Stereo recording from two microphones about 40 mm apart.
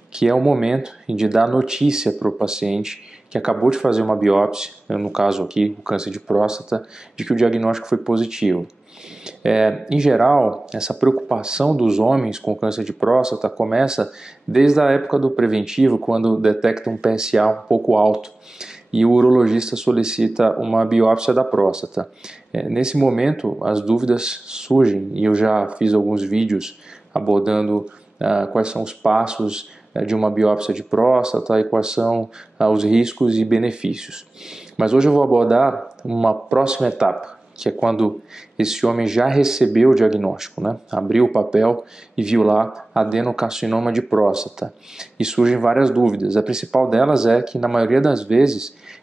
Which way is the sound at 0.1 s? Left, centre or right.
Centre.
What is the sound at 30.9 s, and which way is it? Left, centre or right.
Speech, centre.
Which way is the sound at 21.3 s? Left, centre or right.
Centre.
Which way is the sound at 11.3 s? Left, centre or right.
Centre.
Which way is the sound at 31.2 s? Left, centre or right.
Centre.